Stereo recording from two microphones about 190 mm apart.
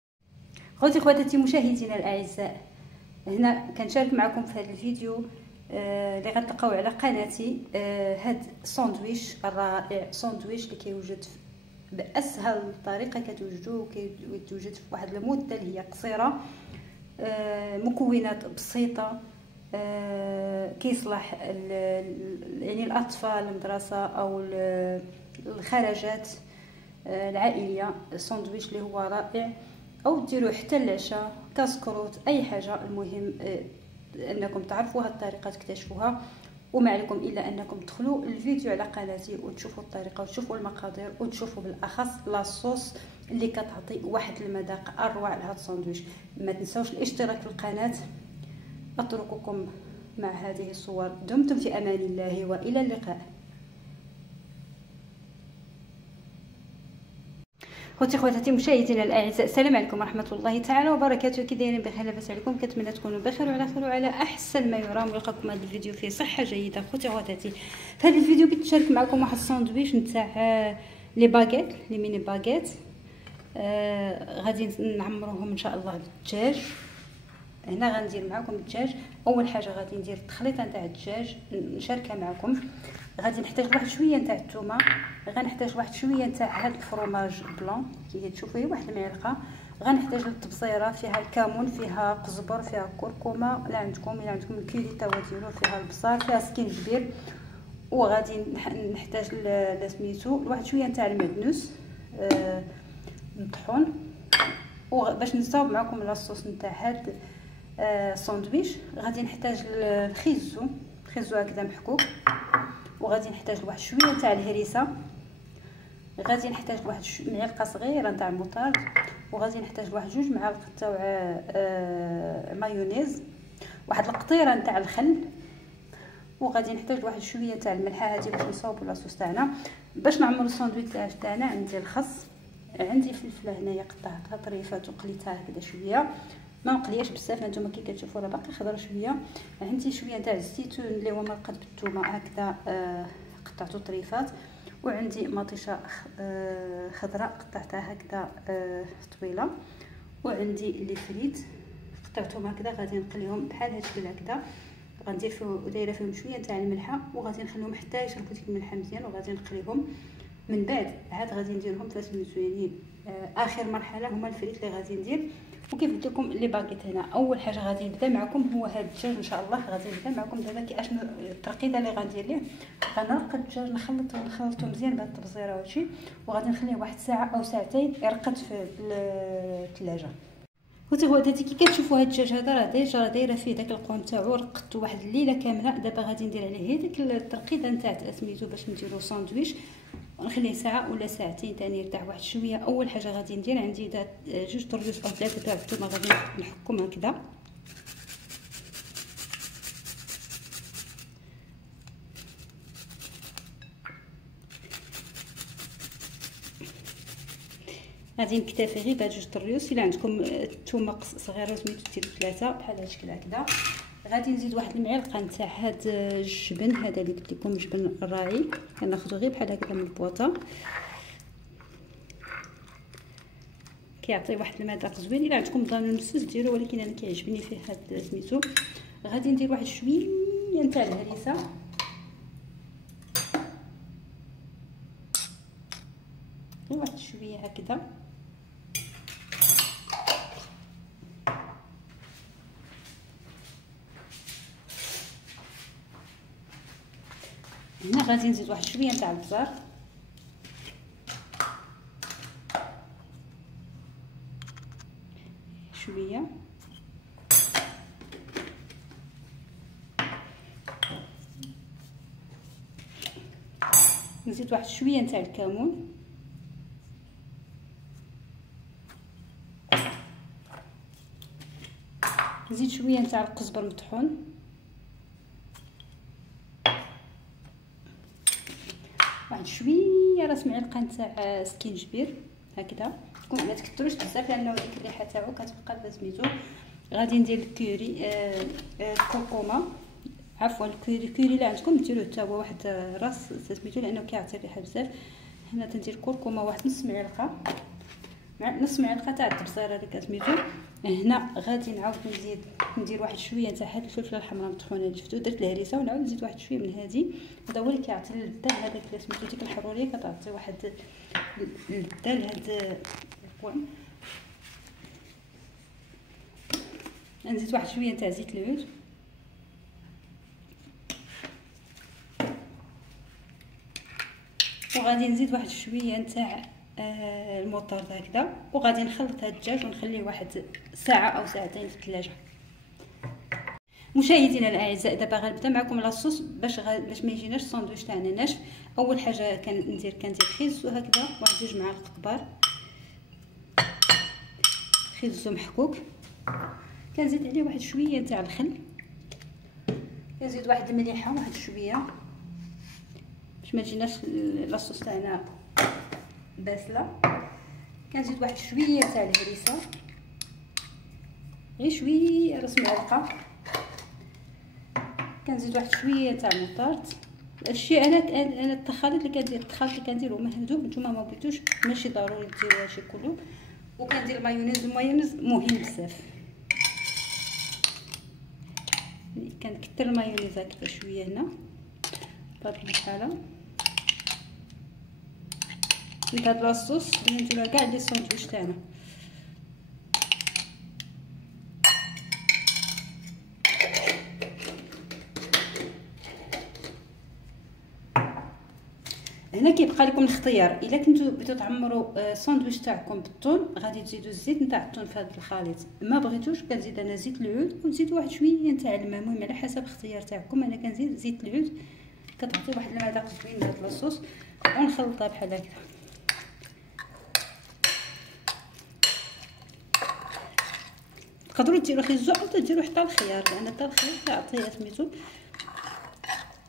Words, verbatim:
خوتي خواتاتي مشاهدينا الاعزاء، هنا كنشارك معكم في هذا الفيديو اللي آه غتلقاو على قناتي آه هاد الساندويش الرائع، ساندويش اللي كيوجد باسهل طريقه كتوجدوه، كيتوجد في واحد المده اللي هي قصيره، آه مكونات بسيطه، آه كيصلح يعني الاطفال المدرسه او الخرجات آه العائليه. الساندويش اللي هو رائع، او ديروه حتى العشاء كاسكروت اي حاجه، المهم آه انكم تعرفوا هاد الطريقه تكتشفوها، وما عليكم الا انكم تدخلوا الفيديو على قناتي وتشوفوا الطريقه وتشوفوا المقادير وتشوفوا بالاخص لاصوص اللي كتعطي واحد المذاق اروع لهاد الساندويش. ما تنساوش الاشتراك في القناه. اترككم مع هذه الصور، دمتم في امان الله والى اللقاء. خوتي خواتاتي مشاهدينا الاعزاء، السلام عليكم ورحمه الله تعالى وبركاته. كي دايرين بخير؟ لاباس عليكم؟ كنتمنى تكونوا بخير وعلى خير وعلى احسن ما يرام. ونلقاكم هذا الفيديو فيه صحه جيده. خوتي خواتاتي، في هذا الفيديو كنتشارك معكم واحد الساندويش نتاع لي باغيت، لي ميني باغيت. آه غادي نعمروهم ان شاء الله بالدجاج. هنا غندير معكم الدجاج. اول حاجه غادي ندير التخليطه نتاع الدجاج نشاركها معكم. غادي نحتاج واحد شويه نتاع الثومه، غنحتاج واحد شويه نتاع هاد الفرomاج بلون كي تشوفوا هي واحد المعلقه، غنحتاج التبصيره فيها الكمون، فيها قزبر، فيها كركمه، لا عندكم الا عندكم الكيلي تا ديروه، فيها البصل، فيها سكينجبير، وغادي نحتاج لسميتو واحد شويه نتاع المعدنوس آه مطحون. وباش نصاوب معكم لاصوص نتاع هاد آه الساندويش غادي نحتاج الخيزو، خيزو هكذا محكوك، وغادي نحتاج واحد شويه تاع الهريسه، غادي نحتاج واحد معلقه صغيره نتاع المطارد، وغادي نحتاج واحد جوج معالق تاع آه مايونيز، واحد القطيره نتاع الخل، وغادي نحتاج واحد شويه تاع الملحه هذه باش نصاوبوا لاصوص تاعنا. باش نعمروا الساندويتش تاعنا عندي الخس، عندي فلفله هنايا قطعتها طريفات وقليتها هكذا شويه، ما نقلياش بزاف، هانتوما كي كتشوفوا راه باقي خضره شويه. عندي شويه تاع الزيتون اللي هو مرقد بالثومه هكذا آه قطعته طريفات، وعندي مطيشه آه خضراء قطعتها هكذا آه طويله، وعندي لي فريت قطعتهم هكذا غادي نقليهم بحال هاد الشكل هكذا. غندير فيهم دايره فيهم شويه تاع الملحه، وغادي نخليهم حتى يشربوا ديك الملحه مزيان، وغادي نقليهم. من بعد عاد غادي نديرهم ثلاث مينوت، يعني آه اخر مرحله هما الفريت اللي غادي ندير. وكيف قلت لكم لي باغيت هنا اول حاجه غادي نبدا معكم هو هذا الدجاج ان شاء الله. غادي نبدا معكم دابا كي اشنو الترقيده اللي غندير ليه. غنرقد الدجاج نخلطو نخلطو مزيان بهاد التبزيره وهادشي، وغادي نخليه واحد ساعه او ساعتين يرقد في الثلاجه. خوتي خواتاتي كي كتشوفوا هاد الدجاج هذا راه ديجا دايره فيه داك القوام تاعو، رقدته واحد الليله كامله. دابا غادي ندير عليه هذيك الترقيده نتاع سميتو باش نديرو ساندويش، ونخليه ساعه ولا ساعتين ثاني يرتاح واحد شويه. اول حاجه غادي ندير عندي جوج طريوس او ثلاثه تاع الثومه، غادي نحكهم هكذا، غادي نكتفي غير بهاد جوج طريوس. الا عندكم الثومه صغيره سميتو ديروا ثلاثه بحال هاد الشكل هكذا. غادي نزيد واحد المعلقه نتاع هاد الجبن هذا اللي قلت لكم، جبن الراعي، كناخذو غير بحال هكذا من البواطه. كيعطي واحد المذاق زوين. الا عندكم ضانون المسوس ديروا، ولكن انا كيعجبني فيه هاد سميتو. غادي ندير واحد شويه نتاع الهريسه، واحد شويه هكذا. هنا غادي نزيد واحد شويه نتاع البزار، شويه نزيد واحد شويه نتاع الكمون، نزيد شويه نتاع القزبر مطحون، واحد شويه راس معلقه نتاع سكينجبير هكذا. ما تكثروش بزاف لانه ديك الريحه تاعو كتبقى سميتو. غادي ندير الكوري آه آه الكركمه، عفوا الكوري الكوري اللي عندكم ديروه حتى هو واحد راس سميتو لانه كيعطي الريحه بزاف. هنا تندير الكركمه واحد نص معلقه، مع نص معلقه تاع الدبزاره اللي كسميتو. هنا غادي نعاود نزيد ندير واحد شويه تاع هاد الفلفله الحمراء مطحونه اللي شفتو، درت الهريسه ونعاود نزيد واحد شويه من هذه. هذا هو اللي كيعطي اللذه هذاك اللي سميتو ديك الحروريه، كتعطي واحد اللذه لهاد. نزيد واحد شويه تاع زيت العود، وغادي نزيد واحد شويه نتاع آه المطرد هكذا، وغادي نخلط هاد الدجاج ونخليه واحد ساعه او ساعتين في الثلاجه. مشاهدينا الاعزاء، دابا غنبدا معكم لاصوص باش غ... باش ما يجيناش الساندويتش تاعنا ناشف. اول حاجه كندير كندير خيزو هكذا، واحد جوج معالق كبار خيزو محكوك، كنزيد عليه واحد شويه تاع الخل، كنزيد واحد المليحه واحد شويه باش ما تجيناش لاصوص تاعنا باسله. كنزيد واحد شويه تاع الهريسه، غير شويه راس معلقه. كنزيد واحد شويه تاع المطارد. الشيء انا انا التخليط اللي كندير التخليط اللي كنديرو مهدوب، نتوما ما بغيتوش ماشي ضروري ديروا هادشي كله. وكندير المايونيز، المايونيز مهم بزاف، كنكثر المايونيز هكذا شويه هنا بهاد الحاله. من هاد لاصوص اللي نديروها كاع لي ساندويتش تاعنا. هنا كيبقى لكم الاختيار، الا كنتو بغيتو تعمروا ساندويتش تاعكم بالثوم غادي تزيدوا الزيت نتاع الثوم في هذا الخليط، ما بغيتوش كنزيد انا زيت العود ونزيد واحد شويه نتاع الماء، المهم على حسب الاختيار تاعكم. انا كنزيد زيت العود كتعطي واحد المذاق زوين لهاد لاصوص، ونخلطها بحال هكا. تقدروا ديروا خيزو او ديروا حتى الخيار، لان حتى الخيار كيعطي سميتو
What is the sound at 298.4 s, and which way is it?
A woman's voice, 40° left (ahead or behind).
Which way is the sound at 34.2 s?
25° right (ahead or behind).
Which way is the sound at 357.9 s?
55° left (ahead or behind).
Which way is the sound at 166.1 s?
Centre (ahead or behind).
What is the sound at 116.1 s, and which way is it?
A woman's voice, 30° left (ahead or behind).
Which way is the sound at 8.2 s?
20° right (ahead or behind).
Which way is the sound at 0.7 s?
15° right (ahead or behind).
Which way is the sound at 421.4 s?
35° left (ahead or behind).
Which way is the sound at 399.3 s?
35° left (ahead or behind).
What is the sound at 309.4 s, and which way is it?
A woman's voice, 30° left (ahead or behind).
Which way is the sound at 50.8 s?
20° right (ahead or behind).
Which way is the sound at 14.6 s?
20° right (ahead or behind).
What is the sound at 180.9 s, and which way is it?
Speech, 35° left (ahead or behind).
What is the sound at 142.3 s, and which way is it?
A woman's voice, 20° left (ahead or behind).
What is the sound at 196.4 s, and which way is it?
A woman's voice, 35° left (ahead or behind).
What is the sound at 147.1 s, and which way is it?
A woman's voice, 15° left (ahead or behind).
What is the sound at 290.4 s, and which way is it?
A woman's voice, 30° left (ahead or behind).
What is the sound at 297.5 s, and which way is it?
Speech, 65° left (ahead or behind).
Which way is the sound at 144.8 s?
10° left (ahead or behind).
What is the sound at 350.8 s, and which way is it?
Speech, 40° left (ahead or behind).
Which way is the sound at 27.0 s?
15° right (ahead or behind).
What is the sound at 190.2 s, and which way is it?
A woman's voice, 35° left (ahead or behind).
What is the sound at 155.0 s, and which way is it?
A woman's voice, 15° left (ahead or behind).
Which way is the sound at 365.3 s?
40° left (ahead or behind).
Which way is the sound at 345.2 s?
40° left (ahead or behind).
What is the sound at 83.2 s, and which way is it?
Speech, 20° left (ahead or behind).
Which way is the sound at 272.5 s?
30° left (ahead or behind).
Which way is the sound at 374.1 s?
50° left (ahead or behind).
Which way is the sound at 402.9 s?
25° left (ahead or behind).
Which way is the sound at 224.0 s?
35° left (ahead or behind).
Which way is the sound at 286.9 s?
30° left (ahead or behind).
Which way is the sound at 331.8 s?
30° left (ahead or behind).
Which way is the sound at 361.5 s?
45° left (ahead or behind).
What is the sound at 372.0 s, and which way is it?
Dishes, 55° left (ahead or behind).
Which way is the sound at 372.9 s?
40° left (ahead or behind).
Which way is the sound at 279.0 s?
60° left (ahead or behind).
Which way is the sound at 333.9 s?
35° left (ahead or behind).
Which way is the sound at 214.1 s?
40° left (ahead or behind).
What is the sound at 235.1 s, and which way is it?
Hammer, 60° left (ahead or behind).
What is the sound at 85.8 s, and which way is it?
Speech, 5° left (ahead or behind).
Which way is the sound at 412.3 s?
55° left (ahead or behind).